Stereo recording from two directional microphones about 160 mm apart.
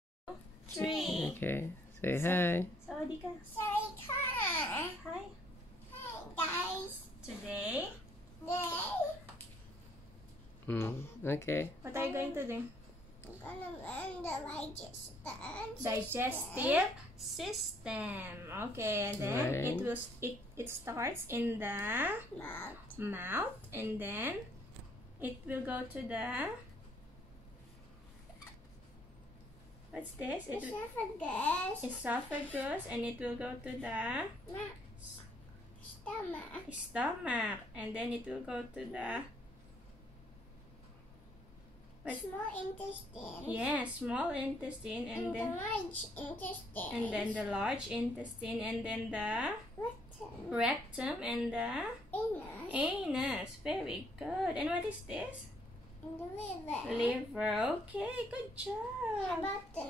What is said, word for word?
Three. Okay. Say hi. Sawadika. Sawadika. Hi. Hi guys. Today. Today. Hmm. Okay. What are you going to do? I'm gonna learn the digestive. Digestive system. Okay. And then right. it will. It it starts in the mouth. Mouth, and then it will go to the. What's this? It esophagus. Esophagus, and it will go to the stomach. Stomach, and then it will go to the what's small intestine. Yeah, small intestine, and, and then the large intestine. And then the large intestine, and then the rectum. Rectum, and the anus. Anus. Very good. And what is this? And the liver. Liver. Okay, good job. How about the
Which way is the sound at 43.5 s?
10° right (ahead or behind).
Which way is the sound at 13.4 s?
10° left (ahead or behind).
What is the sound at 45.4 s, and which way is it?
A child's voice, 10° left (ahead or behind).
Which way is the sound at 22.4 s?
15° left (ahead or behind).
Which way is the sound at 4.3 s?
10° left (ahead or behind).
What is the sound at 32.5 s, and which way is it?
Speech, 10° right (ahead or behind).